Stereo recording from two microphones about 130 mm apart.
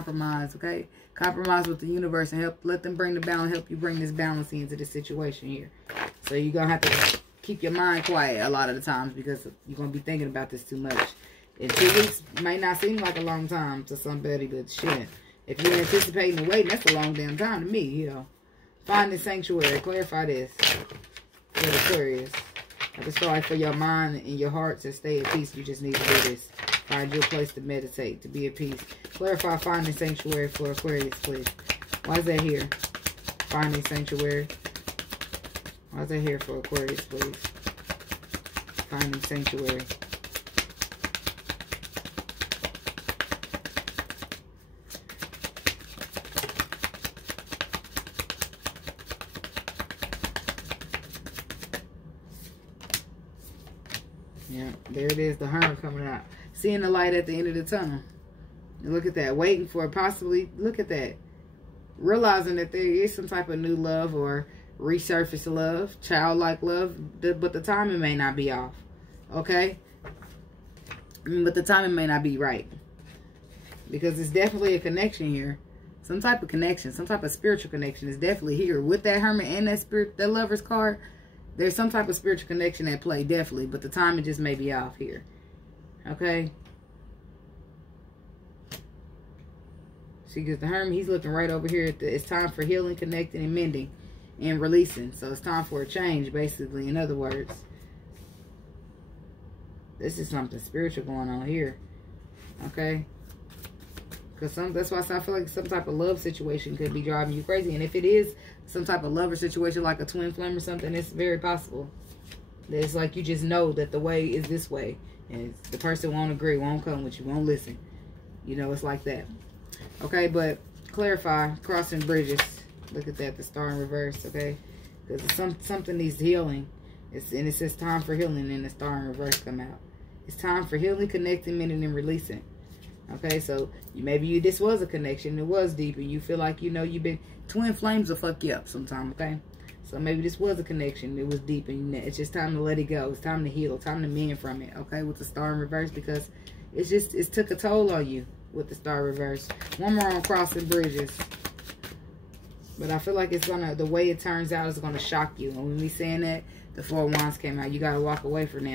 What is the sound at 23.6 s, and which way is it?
Speech, 10° left (ahead or behind).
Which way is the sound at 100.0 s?
10° left (ahead or behind).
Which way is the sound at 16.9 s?
10° left (ahead or behind).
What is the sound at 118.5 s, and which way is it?
Speech, 15° left (ahead or behind).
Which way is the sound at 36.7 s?
10° right (ahead or behind).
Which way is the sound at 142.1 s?
15° left (ahead or behind).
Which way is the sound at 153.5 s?
10° left (ahead or behind).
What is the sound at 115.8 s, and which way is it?
Speech, 10° left (ahead or behind).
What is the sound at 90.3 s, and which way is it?
Speech, 10° left (ahead or behind).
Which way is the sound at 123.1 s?
10° left (ahead or behind).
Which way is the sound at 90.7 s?
10° left (ahead or behind).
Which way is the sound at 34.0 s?
5° left (ahead or behind).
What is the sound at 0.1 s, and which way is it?
Speech, 20° left (ahead or behind).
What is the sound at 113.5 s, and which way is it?
Speech, 10° left (ahead or behind).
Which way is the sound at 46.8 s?
15° right (ahead or behind).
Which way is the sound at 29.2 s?
10° left (ahead or behind).